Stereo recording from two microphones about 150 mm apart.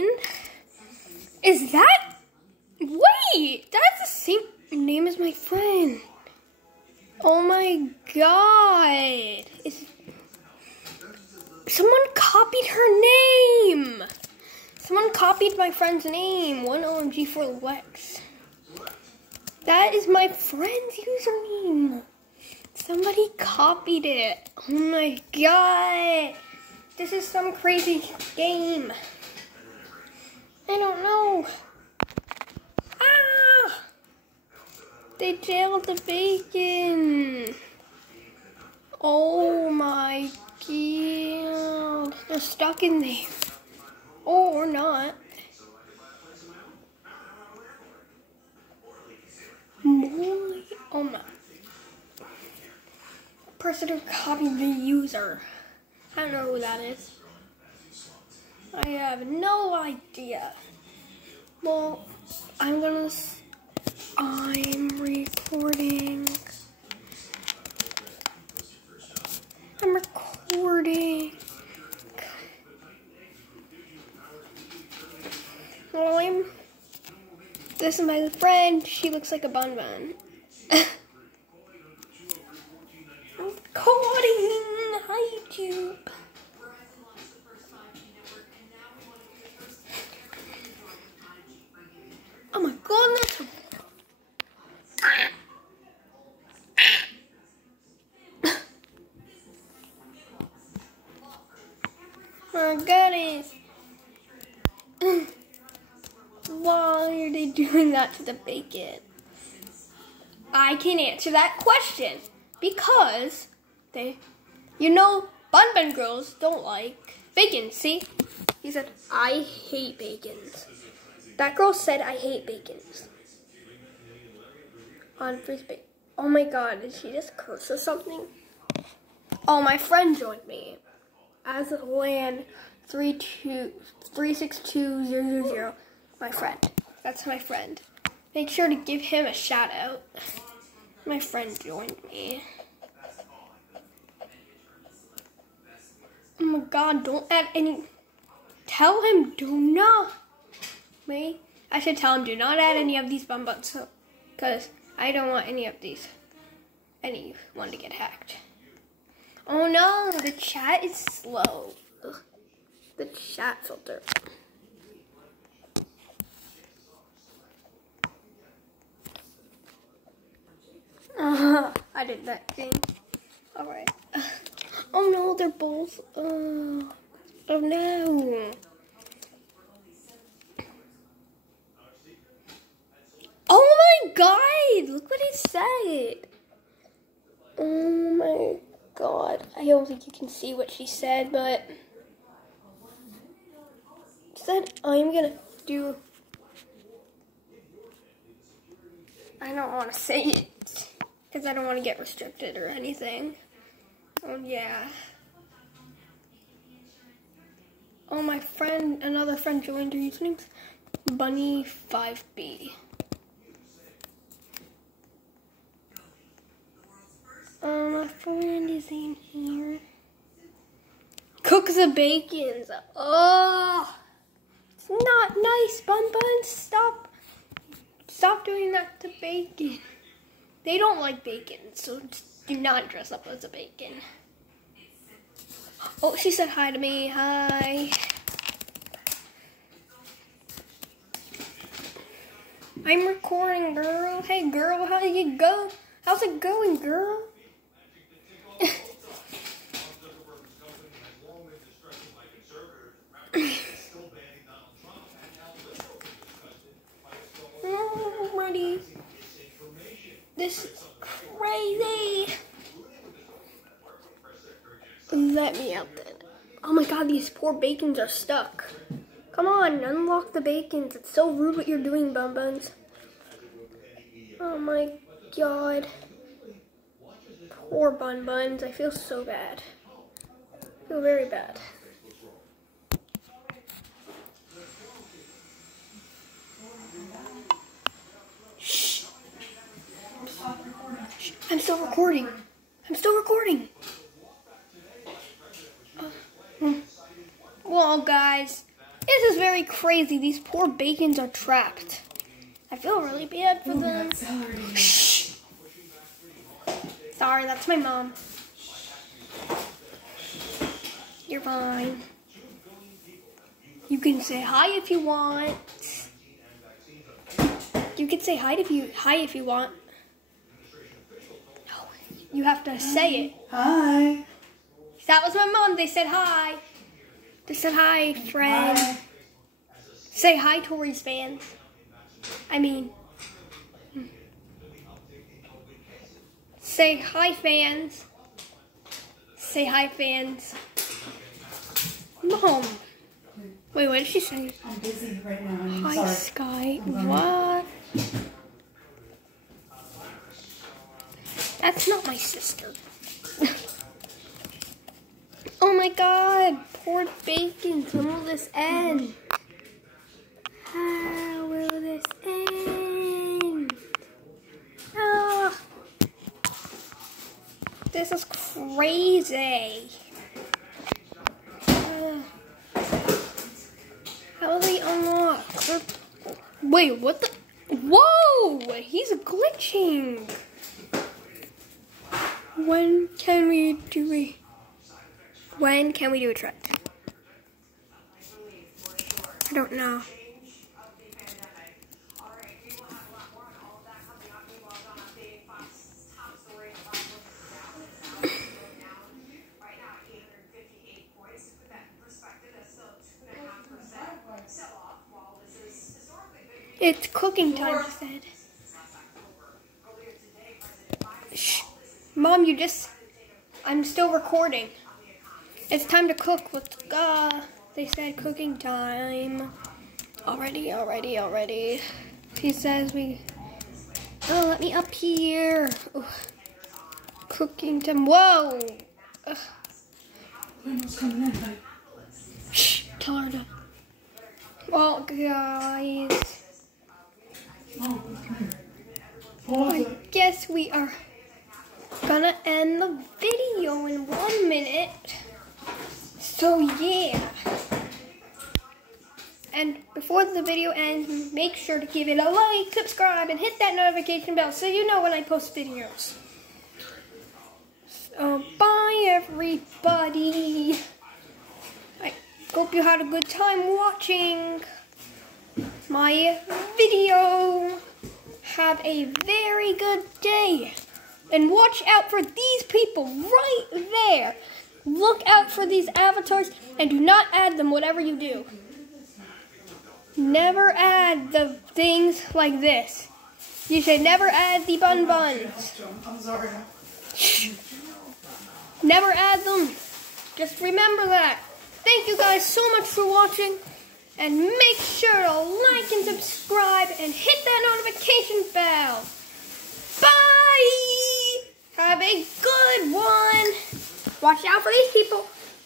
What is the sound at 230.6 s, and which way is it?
A woman's voice, 65° right (ahead or behind).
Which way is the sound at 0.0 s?
75° right (ahead or behind).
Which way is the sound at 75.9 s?
60° right (ahead or behind).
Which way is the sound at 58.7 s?
45° right (ahead or behind).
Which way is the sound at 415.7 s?
65° right (ahead or behind).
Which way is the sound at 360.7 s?
Centre (ahead or behind).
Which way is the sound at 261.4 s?
40° right (ahead or behind).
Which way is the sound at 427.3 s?
70° right (ahead or behind).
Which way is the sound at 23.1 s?
65° right (ahead or behind).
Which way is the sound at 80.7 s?
60° right (ahead or behind).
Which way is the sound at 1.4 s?
85° right.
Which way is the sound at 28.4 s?
55° right (ahead or behind).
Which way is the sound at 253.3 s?
85° right.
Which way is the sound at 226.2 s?
70° right (ahead or behind).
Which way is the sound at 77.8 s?
65° right (ahead or behind).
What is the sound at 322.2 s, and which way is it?
A woman's voice, 60° right (ahead or behind).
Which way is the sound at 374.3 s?
65° right (ahead or behind).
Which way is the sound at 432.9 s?
40° right (ahead or behind).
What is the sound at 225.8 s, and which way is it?
Speech, 55° right (ahead or behind).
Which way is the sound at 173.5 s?
60° right (ahead or behind).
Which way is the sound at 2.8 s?
70° right (ahead or behind).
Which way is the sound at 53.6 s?
55° right (ahead or behind).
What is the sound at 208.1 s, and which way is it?
Speech, 60° right (ahead or behind).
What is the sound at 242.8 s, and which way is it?
A child's voice, 70° right (ahead or behind).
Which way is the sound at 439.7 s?
60° right (ahead or behind).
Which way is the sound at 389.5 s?
90° right.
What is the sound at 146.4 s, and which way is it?
A woman's voice, 60° right (ahead or behind).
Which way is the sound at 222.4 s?
Centre (ahead or behind).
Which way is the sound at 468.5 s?
65° right (ahead or behind).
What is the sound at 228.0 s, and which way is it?
Speech, 60° right (ahead or behind).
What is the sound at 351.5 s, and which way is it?
Speech, 75° right (ahead or behind).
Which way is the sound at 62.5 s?
60° right (ahead or behind).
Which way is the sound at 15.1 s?
65° right (ahead or behind).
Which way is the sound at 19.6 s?
60° right (ahead or behind).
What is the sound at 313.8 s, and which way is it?
Speech, 70° right (ahead or behind).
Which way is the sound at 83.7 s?
60° right (ahead or behind).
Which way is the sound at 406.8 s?
70° right (ahead or behind).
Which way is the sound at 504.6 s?
15° left (ahead or behind).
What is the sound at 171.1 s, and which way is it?
A woman's voice, 5° right (ahead or behind).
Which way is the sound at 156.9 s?
55° right (ahead or behind).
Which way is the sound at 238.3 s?
60° left (ahead or behind).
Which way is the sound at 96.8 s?
Centre (ahead or behind).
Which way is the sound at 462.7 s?
65° right (ahead or behind).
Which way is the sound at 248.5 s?
65° right (ahead or behind).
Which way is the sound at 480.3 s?
55° right (ahead or behind).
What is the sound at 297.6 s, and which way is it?
A woman's voice, 65° right (ahead or behind).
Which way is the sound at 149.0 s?
70° right (ahead or behind).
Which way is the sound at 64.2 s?
80° right.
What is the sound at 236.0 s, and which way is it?
A woman's voice, 70° right (ahead or behind).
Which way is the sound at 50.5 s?
60° right (ahead or behind).